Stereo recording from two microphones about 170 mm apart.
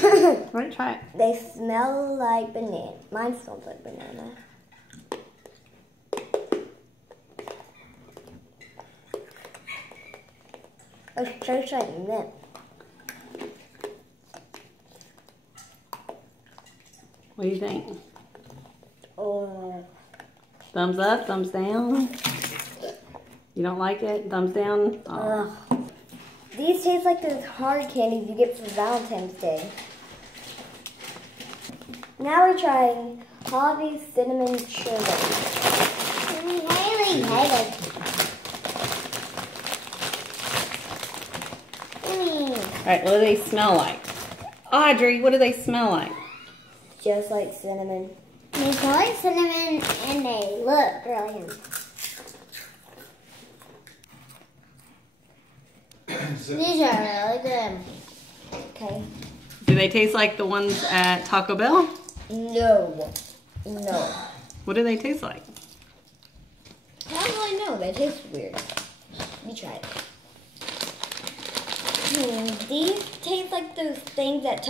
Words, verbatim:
Why don't you try it? They smell like banana. Mine smells like banana. It tastes like mint. What do you think? Oh. Thumbs up, thumbs down? You don't like it? Thumbs down? Oh. Uh, these taste like those hard candies you get for Valentine's Day. Now we're trying Hobby's Cinnamon Sherbet. I really hate it. Alright, what do they smell like? Audrey, what do they smell like? Just like cinnamon. They smell like cinnamon and they look brilliant. These are really good. Okay. Do they taste like the ones at Taco Bell? No. No. What do they taste like? I don't really know. They taste weird. Let me try it. Hmm, these taste like those things that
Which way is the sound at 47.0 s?
20° right (ahead or behind).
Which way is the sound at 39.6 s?
10° right (ahead or behind).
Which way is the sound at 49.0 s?
15° left (ahead or behind).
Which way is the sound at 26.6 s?
15° right (ahead or behind).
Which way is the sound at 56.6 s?
20° left (ahead or behind).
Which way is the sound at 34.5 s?
10° right (ahead or behind).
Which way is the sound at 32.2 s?
10° right (ahead or behind).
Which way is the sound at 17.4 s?
10° left (ahead or behind).